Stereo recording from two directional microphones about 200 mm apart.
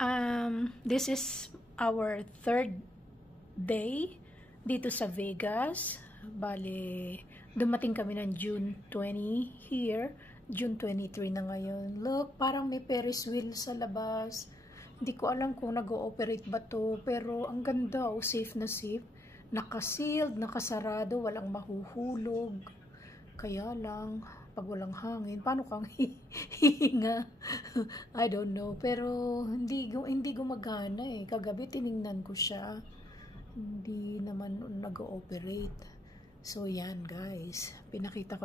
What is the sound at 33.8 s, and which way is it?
A woman's voice, 15° left (ahead or behind).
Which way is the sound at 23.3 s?
15° left (ahead or behind).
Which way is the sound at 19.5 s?
15° left (ahead or behind).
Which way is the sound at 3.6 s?
10° left (ahead or behind).